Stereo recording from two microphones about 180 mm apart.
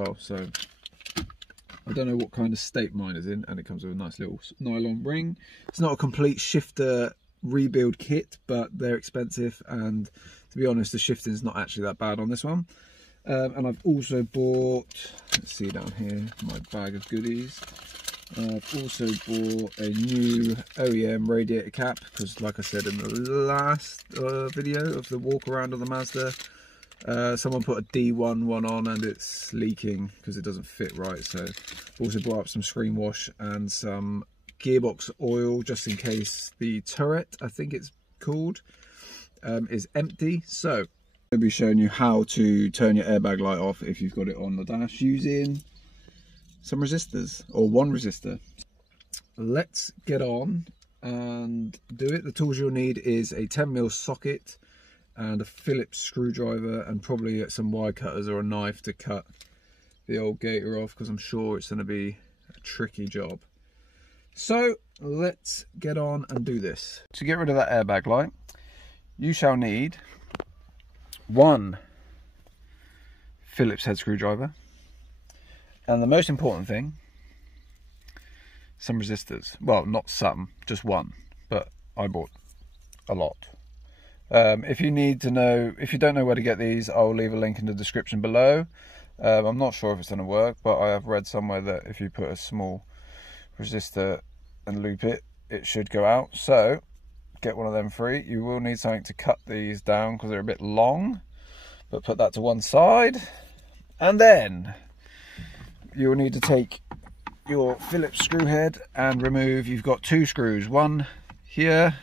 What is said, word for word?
well. So I don't know what kind of state mine is in, and it comes with a nice little nylon ring. It's not a complete shifter rebuild kit, but they're expensive, and to be honest, the shifting is not actually that bad on this one. Um, and I've also bought, let's see down here, my bag of goodies. I've also bought a new O E M radiator cap, because like I said in the last uh, video of the walk around of the Mazda, uh, someone put a D one one on and it's leaking because it doesn't fit right. So I've also bought up some screen wash and some gearbox oil just in case the turret, I think it's called, um, is empty. So I'll be showing you how to turn your airbag light off if you've got it on the dash using some resistors, or one resistor. Let's get on and do it. The tools you'll need is a ten mil socket and a Phillips screwdriver, and probably some wire cutters or a knife to cut the old gator off, because I'm sure it's going to be a tricky job. So let's get on and do this. To get rid of that airbag light, you shall need one Phillips head screwdriver, and the most important thing, some resistors. Well, not some, just one, but I bought a lot. Um, if you need to know, if you don't know where to get these, I'll leave a link in the description below. Um, I'm not sure if it's going to work, but I have read somewhere that if you put a small resistor and loop it, it should go out. So get one of them free. You will need something to cut these down because they're a bit long, but put that to one side. And then you'll need to take your Phillips screw head and remove, you've got two screws, one here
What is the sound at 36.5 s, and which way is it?
Speech, 5° left (ahead or behind).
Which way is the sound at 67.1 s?
Centre (ahead or behind).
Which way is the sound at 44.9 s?
15° left (ahead or behind).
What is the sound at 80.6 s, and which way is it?
Speech, 20° left (ahead or behind).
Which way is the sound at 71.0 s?
35° left (ahead or behind).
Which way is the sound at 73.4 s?
5° left (ahead or behind).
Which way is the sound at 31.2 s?
30° left (ahead or behind).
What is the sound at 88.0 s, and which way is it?
Speech, 10° left (ahead or behind).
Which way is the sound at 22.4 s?
Centre (ahead or behind).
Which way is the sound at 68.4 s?
20° left (ahead or behind).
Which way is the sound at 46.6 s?
Centre (ahead or behind).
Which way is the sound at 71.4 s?
15° left (ahead or behind).